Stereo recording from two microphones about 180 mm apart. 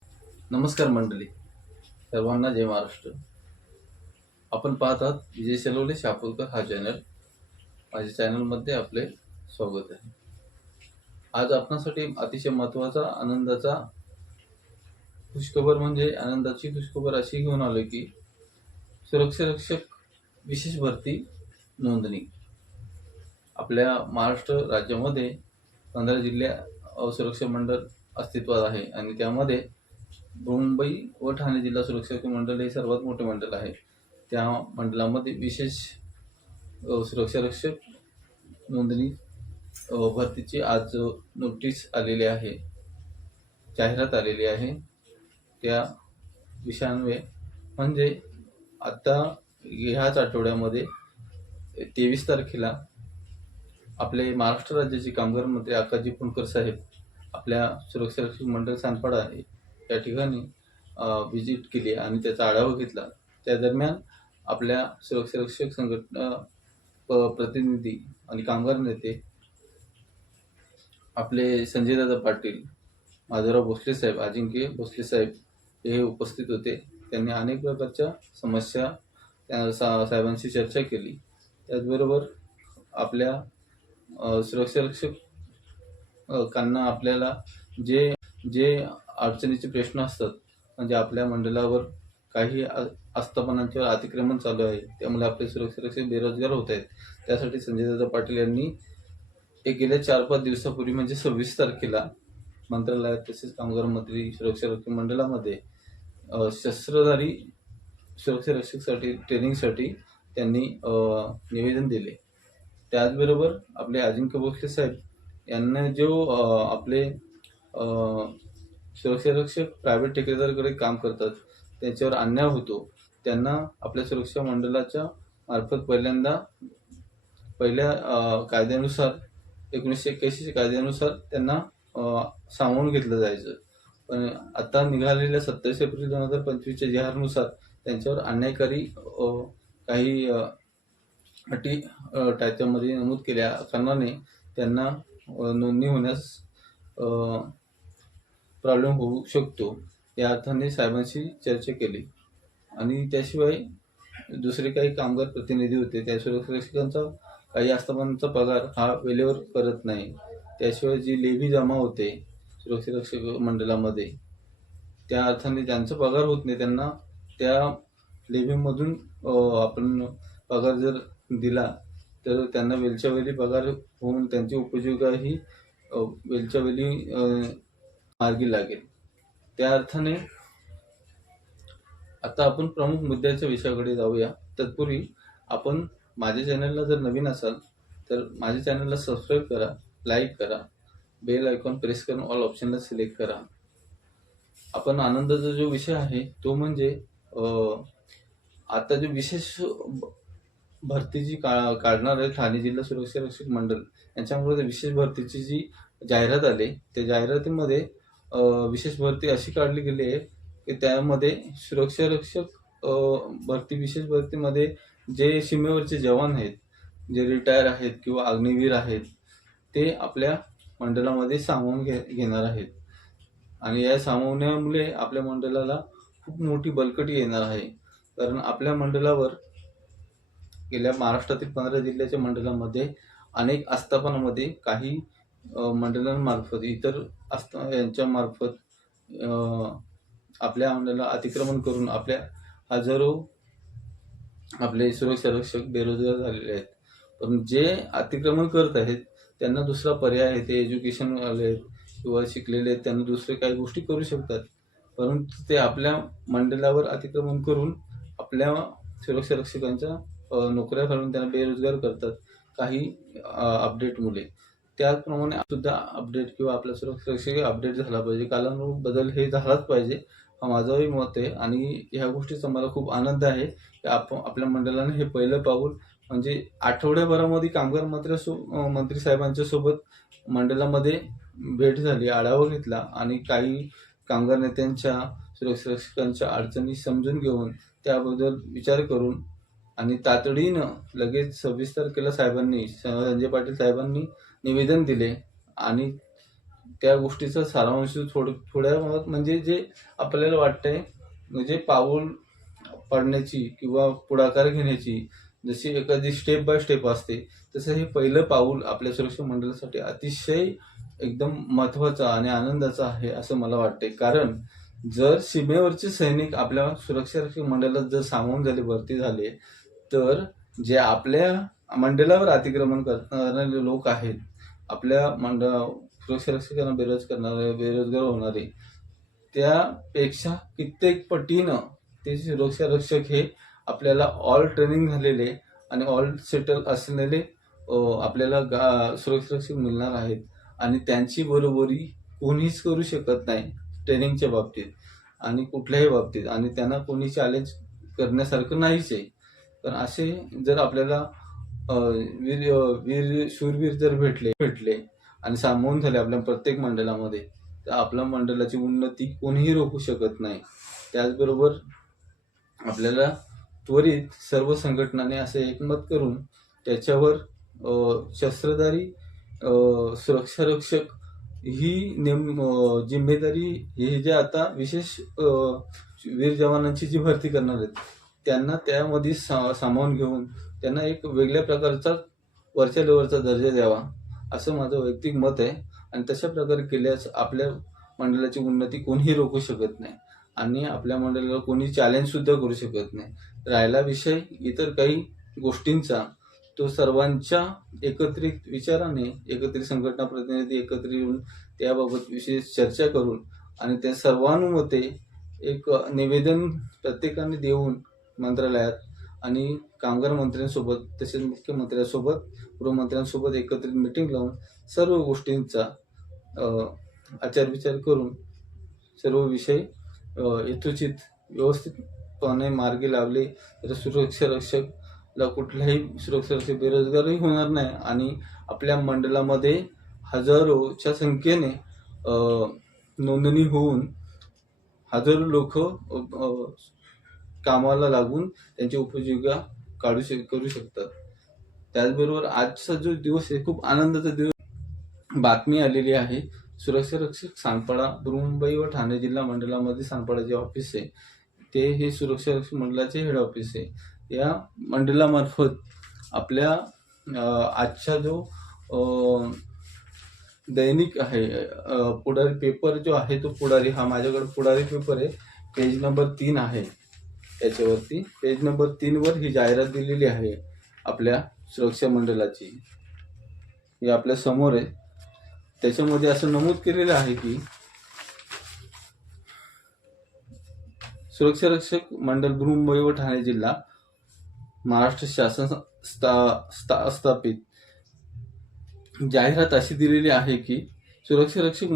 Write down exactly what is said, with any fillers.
नमस्कार मंडळी, सर्वांना जय महाराष्ट्र. आपण पाहत आहात विजय सलवले शापूरकर हा चॅनल. माझ्या चॅनलमध्ये आपले स्वागत आहे. आज आपणासाठी अतिशय महत्त्वाचा आनंदाचा खुशखबर म्हणजे आनंदाची खुशखबर अशी घेऊन आलो की सुरक्षारक्षक विशेष भरती नोंदणी आपल्या महाराष्ट्र राज्यामध्ये पंधरा जिल्हा सुरक्षा मंडळ अस्तित्वात आहे आणि त्यामध्ये मुंबई व ठाणे जिल्हा सुरक्षा मंडळ हे सर्वात मोठे मंडळ आहे. त्या मंडळामध्ये विशेष सुरक्षारक्षक नोंदणी भरतीची आज नोटीस आलेली आहे, जाहिरात आलेली आहे. त्या विषयान्वये म्हणजे आता ह्याच आठवड्यामध्ये तेवीस तारखेला आपले महाराष्ट्र राज्याचे कामगार मंत्री आकाशजी फुंडकर साहेब आपल्या सुरक्षारक्षक मंडळ सानपाडा या ठिकाणी व्हिजिट केली आणि त्याचा आढावा घेतला. त्या दरम्यान आपल्या सुरक्षारक्षक संघटना प्रतिनिधी आणि कामगार नेते आपले संजयदादा पाटील, माधवराव भोसले साहेब, अजिंक्य भोसले साहेब हे उपस्थित होते. त्यांनी अनेक प्रकारच्या समस्या त्या साहेबांशी चर्चा केली. त्याचबरोबर आपल्या सुरक्षारक्षक कांना आपल्याला जे जे अडचणीचे प्रश्न असतात, म्हणजे आपल्या मंडळावर काही आस्थापनांच्यावर अतिक्रमण चालू आहे, त्यामुळे आपले सुरक्षारक्षक बेरोजगार होत आहेत. त्यासाठी संजयदादा पाटील यांनी एक गेल्या चार पाच दिवसापूर्वी म्हणजे सव्वीस तारखेला मंत्रालयात तसेच कामगार मंत्री सुरक्षारक्षक मंडळामध्ये शस्त्रधारी सुरक्षारक्षकसाठी ट्रेनिंगसाठी त्यांनी निवेदन दिले. त्याचबरोबर आपले अजिंक्य भोसले साहेब यांना जो आपले सुरक्षारक्षक प्रायव्हेट ठेकेदाराकडे काम करतात त्याच्यावर अन्याय होतो, त्यांना आपल्या सुरक्षा मंडळाच्या मार्फत पहिल्यांदा पहिल्या कायद्यानुसार एकोणीसशे एक्क्याऐंशीच्या कायद्यानुसार त्यांना सामावून घेतलं जायचं. पण आता निघालेल्या सत्तावीस एप्रिल दोन हजार पंचवीसच्या जिहारनुसार त्यांच्यावर अन्यायकारी काही अटी त्याच्यामध्ये नमूद केल्या कारणाने त्यांना नोंदणी होण्यास प्रॉब्लेम होऊ शकतो. या अर्थाने साहेबांशी चर्चा केली आणि त्याशिवाय दुसरे काही कामगार प्रतिनिधी होते. त्या सुरक्षारक्षकांचा काही आस्थापनांचा पगार हा वेळेवर करत नाही. त्याशिवाय जी लेव्ही जमा होते सुरक्षारक्षक मंडळामध्ये त्या अर्थाने त्यांचा पगार होत नाही. त्यांना त्या लेव्हीमधून आपण पगार जर दिला तर त्यांना वेळच्या वेळी पगार होऊन त्यांची उपजीविका ही वेळच्या वेळी मार्गी लागेल. त्या अर्थाने आता आपण प्रमुख मुद्द्याच्या विषयाकडे जाऊया. तत्पूर्वी आपण माझ्या चॅनलला जर नवीन असाल तर माझ्या चॅनलला सबस्क्राईब करा, लाईक करा, बेल आयकॉन प्रेस करून ऑल ऑप्शनला सिलेक्ट करा. आपण आनंदाचा जो विषय आहे तो म्हणजे आता जो विशेष भरतीची का काढणार आहे ठाणे जिल्हा सुरक्षारक्षक मंडळ यांच्यामुळे विशेष भरतीची जी जाहिरात आली त्या जाहिरातीमध्ये विशेष भरती अशी काढली गेली आहे की त्यामध्ये सुरक्षारक्षक भरती विशेष भरतीमध्ये जे सीमेवरचे जवान आहेत, जे रिटायर आहेत किंवा अग्निवीर आहेत ते आपल्या मंडळामध्ये सामावून घे घेणार आहेत आणि या सामावण्यामुळे आपल्या मंडळाला खूप मोठी बळकटी येणार आहे. कारण आपल्या मंडळावर गेल्या महाराष्ट्रातील पंधरा जिल्ह्याच्या मंडळामध्ये अनेक आस्थापनामध्ये काही मंडळांमार्फत इतर आस्था यांच्यामार्फत आपल्या मंडळाला अतिक्रमण करून आपल्या हजारो आपले सुरक्षारक्षक बेरोजगार झालेले आहेत. पण जे अतिक्रमण करत आहेत त्यांना दुसरा पर्याय आहे, ते एज्युकेशनवाले आहेत किंवा शिकलेले आहेत, त्यांना दुसरे काही गोष्टी करू शकतात. परंतु ते आपल्या मंडळावर अतिक्रमण करून आपल्या सुरक्षा रक्षकांच्या नोकऱ्या काढून त्यांना बेरोजगार करतात काही अपडेटमुळे। त्याचप्रमाणे सुद्धा अपडेट किंवा आपल्या सुरक्षा रक्षक अपडेट झाला पाहिजे, कालानुरूप बदल हे झालाच पाहिजे, हा माझंही मत आहे। आणि ह्या गोष्टीचा मला खूप आनंद आहे की आपण आपल्या मंडळाने हे पहिलं पाऊल म्हणजे आठवड्याभरामध्ये कामगार मंत्री मंत्री साहेबांच्या सोबत मंडळामध्ये भेट झाली, आढावा घेतला आणि काही कामगार नेत्यांच्या सुरक्षा रक्षकांच्या अडचणी समजून घेऊन त्याबद्दल विचार करून आणि तातडीनं लगेच सव्वीस तारखेला साहेबांनी संजय पाटील साहेबांनी निवेदन दिले आणि त्या गोष्टीचा सारांश थोड थोड्या म्हणजे जे आपल्याला वाटतंय म्हणजे पाऊल पडण्याची किंवा पुढाकार घेण्याची जशी एखादी स्टेप बाय स्टेप असते तसं हे पहिलं पाऊल आपल्या सुरक्षा मंडळासाठी अतिशय एकदम महत्त्वाचं आणि आनंदाचं आहे असं मला वाटते। कारण जर सीमेवरचे सैनिक आपल्या सुरक्षा रक्षक मंडळात जर सामावून झाले, भरती झाले, तर जे आपल्या मंडळावर अतिक्रमण करणारे लोक आहेत, आपल्या मंडळ सुरक्षा रक्षकांना बेरोज करणारे बेरोजगार होणारे, त्यापेक्षा कित्येक पटीनं ते सुरक्षा रक्षक हे आपल्याला ऑल ट्रेनिंग झालेले आणि ऑल सेटल असलेले आपल्याला गा सुरक्षा रक्षक मिळणार आहेत आणि त्यांची बरोबरी कोणीच करू शकत नाही ट्रेनिंगच्या बाबतीत आणि कुठल्याही बाबतीत, आणि त्यांना कोणी चॅलेंज करण्यासारखं नाहीच आहे। तर असे जर आपल्याला वीर वीर शूरवीर जर भेटले भेटले आणि सामावून झाले आपल्या प्रत्येक मंडळामध्ये, तर आपल्या मंडळाची उन्नती कोणीही रोखू शकत नाही। त्याचबरोबर आपल्याला त्वरित सर्व संघटनांनी असे एकमत करून त्याच्यावर शस्त्रधारी सुरक्षा रक्षक ही नेम जिम्मेदारी हे जे आता विशेष वीर जवानांची जी भरती करणार आहेत त्यांना त्यामध्ये सा सामावून घेऊन त्यांना एक वेगळ्या प्रकारचा वरच्या लेवलचा दर्जा द्यावा असं माझं वैयक्तिक मत आहे। आणि तशा प्रकारे केल्यास आपल्या मंडळाची उन्नती कोणीही रोखू शकत नाही आणि आपल्या मंडळाला कोणी चॅलेंज सुद्धा करू शकत नाही। राहिला विषय इतर काही गोष्टींचा, तो सर्वांच्या एकत्रित विचाराने एकत्रित संघटना प्रतिनिधी एकत्रित येऊन त्याबाबत विशेष चर्चा करून आणि त्या सर्वानुमते एक निवेदन प्रत्येकाने देऊन मंत्रालयात आणि कामगार मंत्र्यांसोबत तसेच मुख्यमंत्र्यांसोबत गृहमंत्र्यांसोबत एकत्रित मीटिंग लावून सर्व गोष्टींचा आचारविचार करून सर्व विषय यथोचित व्यवस्थितपणे मार्गी लावले तर सुरक्षा रक्षकला कुठल्याही सुरक्षा रक्षक बेरोजगारही होणार नाही आणि आपल्या मंडळामध्ये हजारोच्या संख्येने नोंदणी होऊन हजारो लोक कामाला लागून त्यांची उपजीविका काढू शक करू शकतात। त्याचबरोबर आजचा जो दिवस आहे खूप आनंदाचा दिवस बातमी आलेली आहे। सुरक्षा रक्षक सानपाडा मुंबई व ठाणे जिल्हा मंडळामध्ये सानपाडा जे ऑफिस आहे ते हे सुरक्षा रक्षक मंडळाचे हेड ऑफिस आहे। या मंडळामार्फत आपल्या आजचा जो दैनिक आहे पुढारी पेपर जो आहे तो पुढारी हा माझ्याकडे पुढारी पेपर आहे, पेज नंबर तीन आहे। त्याच्यावरती पेज नंबर तीन वर ही जाहिरात दिलेली आहे आपल्या सुरक्षा मंडळाची, हे आपल्या समोर आहे। त्याच्यामध्ये असं नमूद केलेलं आहे की सुरक्षा रक्षक मंडळ मुंबई व ठाणे जिल्हा महाराष्ट्र शासन स्था, स्था, स्थापित जाहिरात अशी दिलेली आहे की सुरक्षा रक्षक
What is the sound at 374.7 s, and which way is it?
Speech, 20° right (ahead or behind).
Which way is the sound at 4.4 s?
20° right (ahead or behind).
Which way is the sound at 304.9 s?
20° right (ahead or behind).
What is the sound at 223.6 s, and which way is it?
Speech, 25° right (ahead or behind).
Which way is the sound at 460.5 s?
20° right (ahead or behind).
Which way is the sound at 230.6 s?
20° right (ahead or behind).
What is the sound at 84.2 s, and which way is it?
Speech, 20° right (ahead or behind).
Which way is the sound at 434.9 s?
20° right (ahead or behind).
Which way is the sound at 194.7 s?
25° right (ahead or behind).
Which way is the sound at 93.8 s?
20° right (ahead or behind).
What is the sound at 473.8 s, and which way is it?
Speech, 25° right (ahead or behind).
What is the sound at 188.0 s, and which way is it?
Speech, 25° right (ahead or behind).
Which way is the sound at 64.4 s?
20° right (ahead or behind).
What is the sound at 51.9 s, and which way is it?
Speech, 20° right (ahead or behind).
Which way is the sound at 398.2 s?
25° right (ahead or behind).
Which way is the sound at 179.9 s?
25° right (ahead or behind).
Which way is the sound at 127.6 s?
20° right (ahead or behind).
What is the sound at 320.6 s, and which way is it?
Speech, 20° right (ahead or behind).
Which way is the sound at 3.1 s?
25° right (ahead or behind).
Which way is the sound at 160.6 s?
20° right (ahead or behind).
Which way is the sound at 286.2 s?
25° right (ahead or behind).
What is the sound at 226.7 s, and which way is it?
Speech, 25° right (ahead or behind).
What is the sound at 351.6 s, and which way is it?
Speech, 20° right (ahead or behind).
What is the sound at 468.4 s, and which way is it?
Speech, 25° right (ahead or behind).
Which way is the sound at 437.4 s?
25° right (ahead or behind).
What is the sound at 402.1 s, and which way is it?
Speech, 20° right (ahead or behind).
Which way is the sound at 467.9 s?
20° right (ahead or behind).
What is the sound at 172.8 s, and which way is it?
A man's voice, 25° right (ahead or behind).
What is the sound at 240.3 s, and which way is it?
A man's voice, 25° right (ahead or behind).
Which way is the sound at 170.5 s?
20° right (ahead or behind).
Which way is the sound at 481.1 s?
25° right (ahead or behind).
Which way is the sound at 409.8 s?
25° right (ahead or behind).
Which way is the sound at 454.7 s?
25° right (ahead or behind).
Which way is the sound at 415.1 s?
25° right (ahead or behind).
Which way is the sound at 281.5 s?
25° right (ahead or behind).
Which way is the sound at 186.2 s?
25° right (ahead or behind).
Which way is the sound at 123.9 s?
25° right (ahead or behind).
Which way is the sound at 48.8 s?
25° right (ahead or behind).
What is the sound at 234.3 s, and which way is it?
A man's voice, 20° right (ahead or behind).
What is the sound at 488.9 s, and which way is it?
Speech, 25° right (ahead or behind).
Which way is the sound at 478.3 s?
10° right (ahead or behind).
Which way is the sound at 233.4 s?
20° right (ahead or behind).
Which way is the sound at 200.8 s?
25° right (ahead or behind).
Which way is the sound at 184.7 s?
20° right (ahead or behind).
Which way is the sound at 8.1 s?
20° right (ahead or behind).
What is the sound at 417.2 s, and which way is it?
Speech, 20° right (ahead or behind).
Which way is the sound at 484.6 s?
25° right (ahead or behind).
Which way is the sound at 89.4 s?
20° right (ahead or behind).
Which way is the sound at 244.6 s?
20° right (ahead or behind).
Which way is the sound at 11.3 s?
20° right (ahead or behind).